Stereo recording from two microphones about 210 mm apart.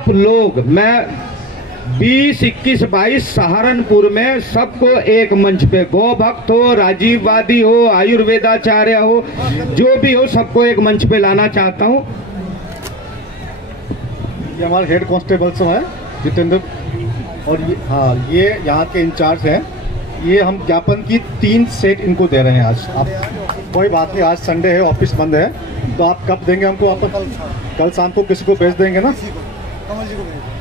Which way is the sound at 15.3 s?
40° left (ahead or behind).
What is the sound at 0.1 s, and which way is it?
A man's voice, 40° left (ahead or behind).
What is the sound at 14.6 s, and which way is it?
A man's voice, 40° left (ahead or behind).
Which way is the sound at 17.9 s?
45° left (ahead or behind).